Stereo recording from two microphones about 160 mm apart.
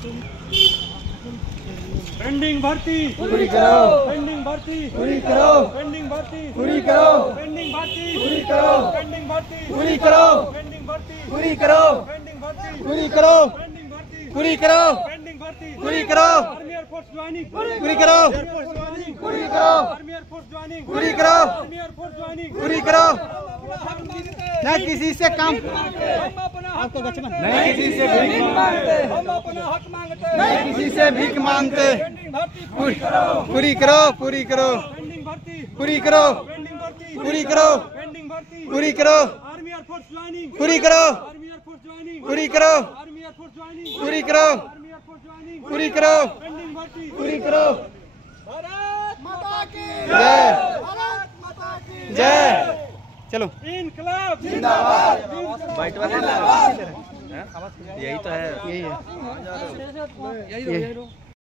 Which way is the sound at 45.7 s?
5° left (ahead or behind).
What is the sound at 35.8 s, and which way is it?
Speech, 30° left (ahead or behind).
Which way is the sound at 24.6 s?
20° left (ahead or behind).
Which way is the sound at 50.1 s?
25° left (ahead or behind).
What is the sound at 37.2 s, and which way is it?
A man's voice, 5° right (ahead or behind).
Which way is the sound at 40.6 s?
25° left (ahead or behind).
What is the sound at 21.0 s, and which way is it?
Battle cry, 20° left (ahead or behind).